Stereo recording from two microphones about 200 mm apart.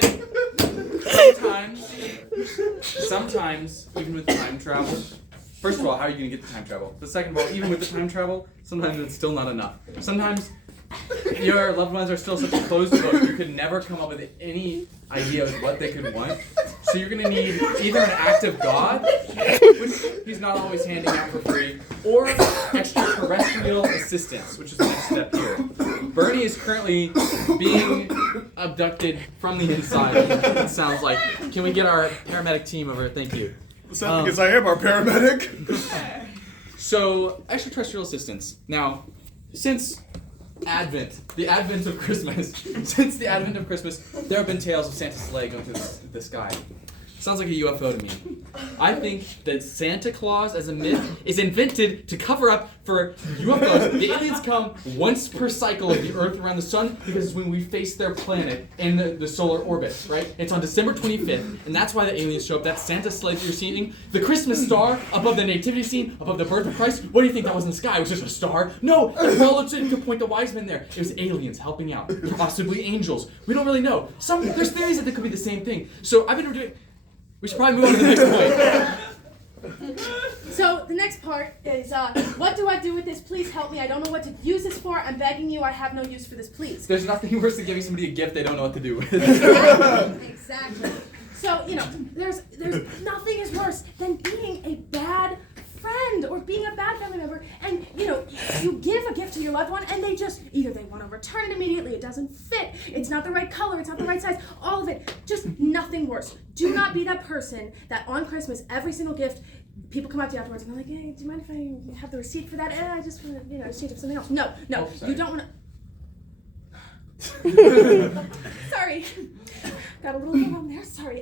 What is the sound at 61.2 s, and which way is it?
Speech, 25° left (ahead or behind).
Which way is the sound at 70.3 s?
25° left (ahead or behind).